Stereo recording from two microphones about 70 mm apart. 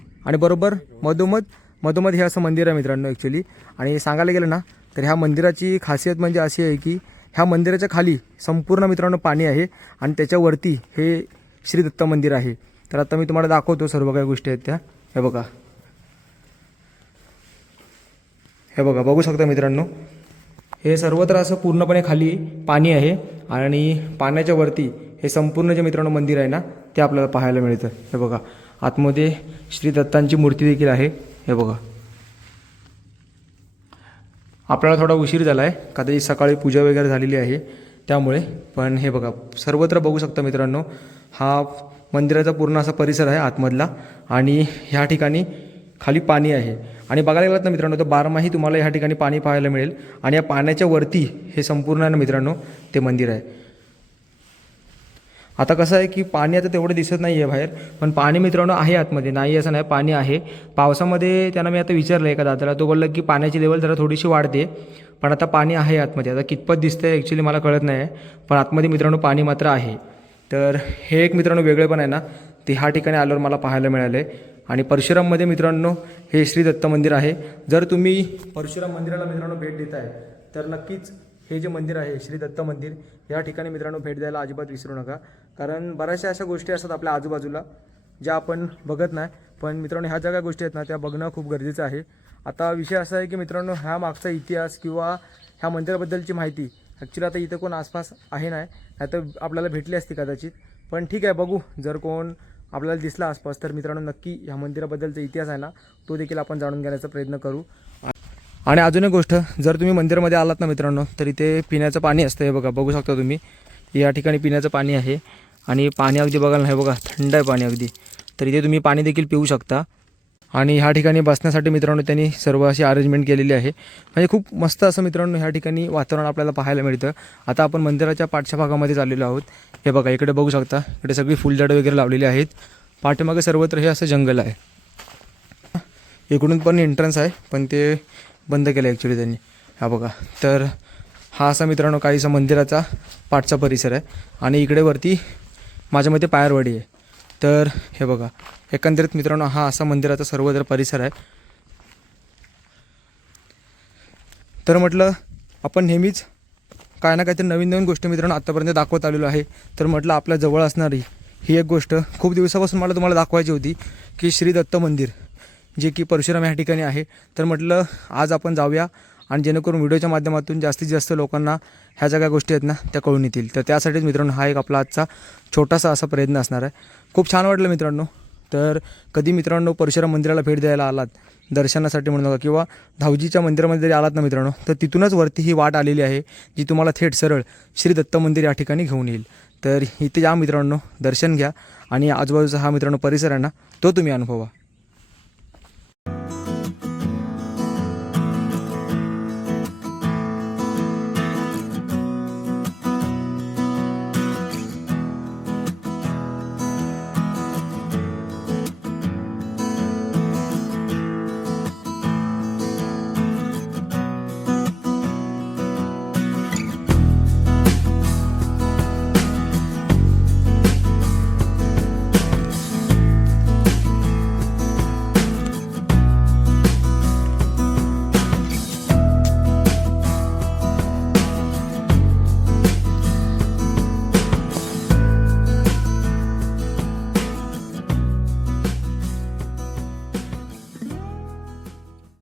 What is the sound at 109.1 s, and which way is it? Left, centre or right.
Speech, left.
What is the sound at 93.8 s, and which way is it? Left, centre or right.
A man's voice, left.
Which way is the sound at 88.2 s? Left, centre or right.
Left.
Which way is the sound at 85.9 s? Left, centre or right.
Left.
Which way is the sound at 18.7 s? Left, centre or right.
Left.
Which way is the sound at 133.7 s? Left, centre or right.
Centre.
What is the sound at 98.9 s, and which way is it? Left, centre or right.
A man's voice, left.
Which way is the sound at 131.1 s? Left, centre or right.
Centre.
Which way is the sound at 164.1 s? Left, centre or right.
Left.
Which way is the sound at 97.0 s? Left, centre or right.
Left.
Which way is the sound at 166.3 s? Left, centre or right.
Centre.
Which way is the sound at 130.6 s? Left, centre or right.
Right.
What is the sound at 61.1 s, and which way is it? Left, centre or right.
A man's voice, left.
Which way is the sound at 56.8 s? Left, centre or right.
Left.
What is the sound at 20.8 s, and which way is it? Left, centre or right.
A man's voice, right.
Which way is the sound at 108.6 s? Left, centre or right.
Left.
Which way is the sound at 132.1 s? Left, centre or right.
Centre.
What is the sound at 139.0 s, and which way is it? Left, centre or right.
Speech, left.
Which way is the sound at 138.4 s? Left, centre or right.
Left.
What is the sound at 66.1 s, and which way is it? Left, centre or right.
A man's voice, centre.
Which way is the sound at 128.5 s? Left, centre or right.
Left.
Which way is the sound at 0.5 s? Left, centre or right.
Left.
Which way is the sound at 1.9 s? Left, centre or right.
Left.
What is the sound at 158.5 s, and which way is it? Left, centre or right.
Speech, centre.